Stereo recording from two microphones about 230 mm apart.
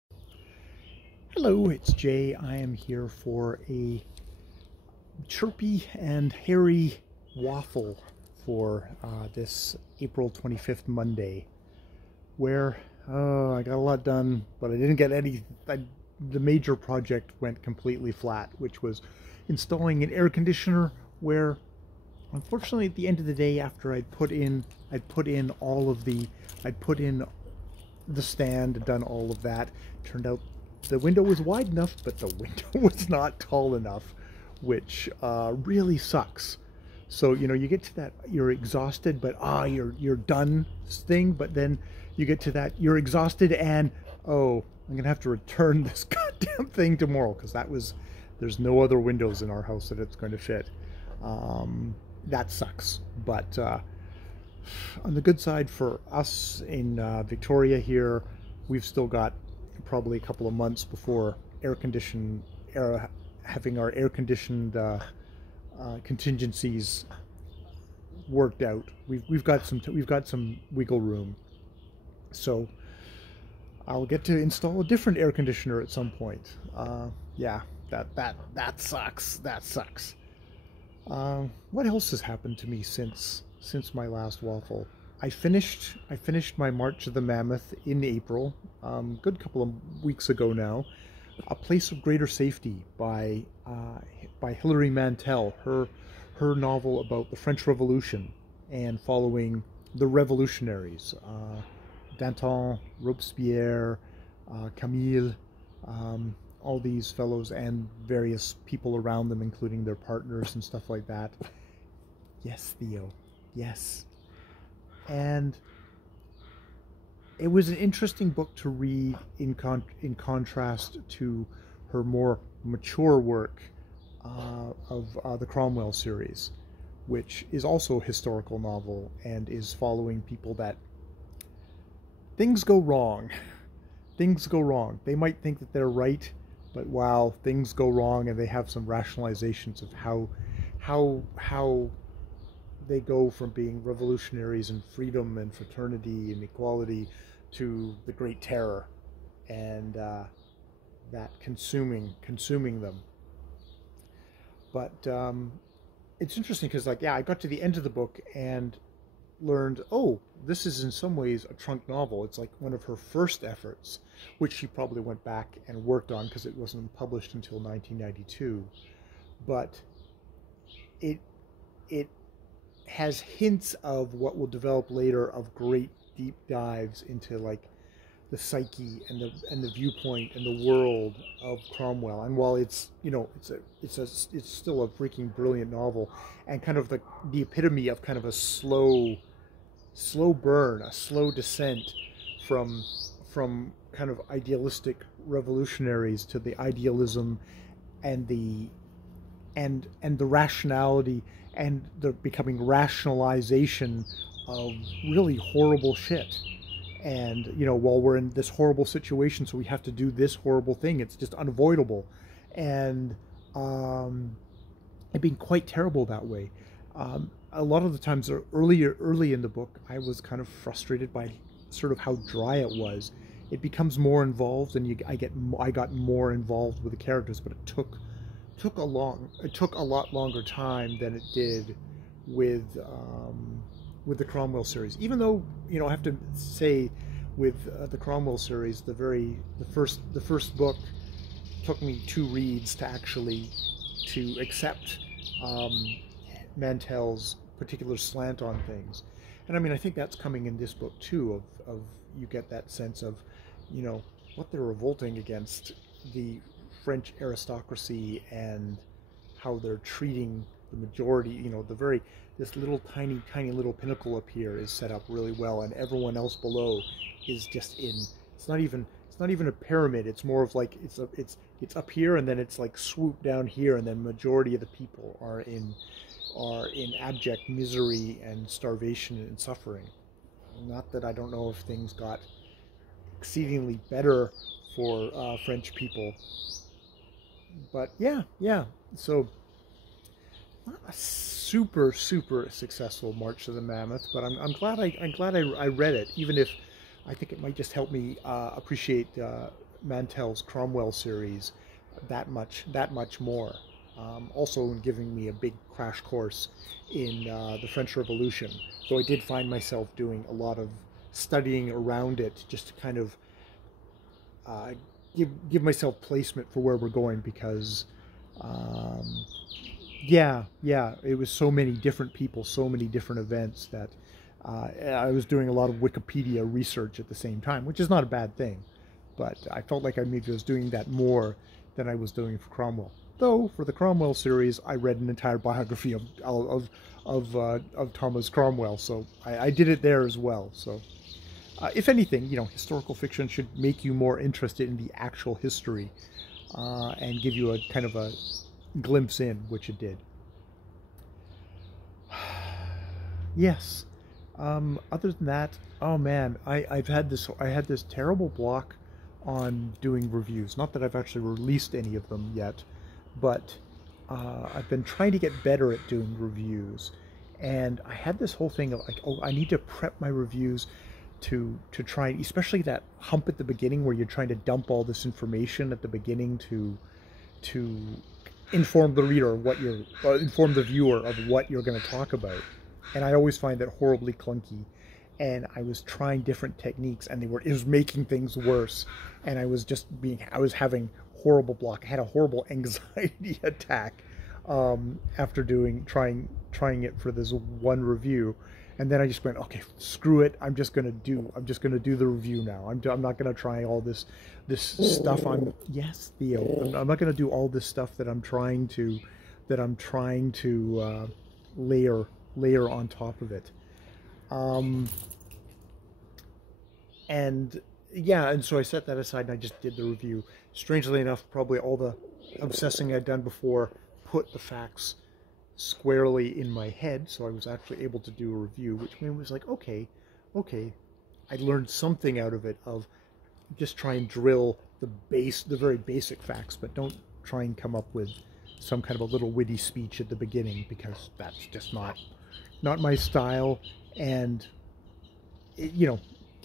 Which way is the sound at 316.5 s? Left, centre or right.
Centre.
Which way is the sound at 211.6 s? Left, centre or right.
Centre.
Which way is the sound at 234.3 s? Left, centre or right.
Centre.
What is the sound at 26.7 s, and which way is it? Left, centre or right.
Speech, centre.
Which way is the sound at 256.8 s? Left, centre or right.
Centre.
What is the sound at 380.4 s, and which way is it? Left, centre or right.
Speech, centre.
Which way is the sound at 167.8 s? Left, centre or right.
Centre.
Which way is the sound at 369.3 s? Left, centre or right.
Centre.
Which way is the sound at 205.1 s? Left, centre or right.
Centre.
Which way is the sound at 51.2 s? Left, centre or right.
Centre.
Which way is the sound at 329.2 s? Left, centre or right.
Centre.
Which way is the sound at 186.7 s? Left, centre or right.
Centre.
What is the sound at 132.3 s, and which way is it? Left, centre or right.
Speech, centre.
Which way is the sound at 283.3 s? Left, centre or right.
Centre.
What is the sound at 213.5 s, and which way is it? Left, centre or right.
Speech, centre.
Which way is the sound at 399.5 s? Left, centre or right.
Centre.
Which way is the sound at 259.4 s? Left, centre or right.
Centre.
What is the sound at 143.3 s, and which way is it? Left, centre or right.
Speech, centre.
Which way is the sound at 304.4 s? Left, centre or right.
Centre.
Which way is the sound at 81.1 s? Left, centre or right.
Centre.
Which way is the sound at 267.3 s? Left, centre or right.
Centre.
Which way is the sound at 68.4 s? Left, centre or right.
Centre.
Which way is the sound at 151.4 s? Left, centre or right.
Centre.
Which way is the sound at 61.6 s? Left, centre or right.
Centre.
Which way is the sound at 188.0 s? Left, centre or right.
Centre.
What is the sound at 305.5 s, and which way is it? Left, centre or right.
Speech, centre.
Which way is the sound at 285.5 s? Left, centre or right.
Centre.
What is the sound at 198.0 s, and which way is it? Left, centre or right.
Speech, centre.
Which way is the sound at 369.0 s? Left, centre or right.
Centre.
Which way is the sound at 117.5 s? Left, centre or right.
Centre.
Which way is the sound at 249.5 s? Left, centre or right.
Centre.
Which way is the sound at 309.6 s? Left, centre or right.
Centre.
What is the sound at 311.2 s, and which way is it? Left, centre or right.
Speech, centre.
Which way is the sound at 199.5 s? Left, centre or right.
Centre.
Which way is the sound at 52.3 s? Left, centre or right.
Centre.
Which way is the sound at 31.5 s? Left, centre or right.
Centre.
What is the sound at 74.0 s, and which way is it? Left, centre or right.
Speech, centre.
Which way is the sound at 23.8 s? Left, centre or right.
Centre.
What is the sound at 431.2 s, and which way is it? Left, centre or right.
Speech, centre.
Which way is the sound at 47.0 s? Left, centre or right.
Centre.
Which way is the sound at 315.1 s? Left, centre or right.
Centre.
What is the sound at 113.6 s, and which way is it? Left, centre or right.
Speech, centre.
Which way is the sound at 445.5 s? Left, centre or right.
Centre.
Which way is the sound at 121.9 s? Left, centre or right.
Centre.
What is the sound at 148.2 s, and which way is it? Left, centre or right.
Speech, centre.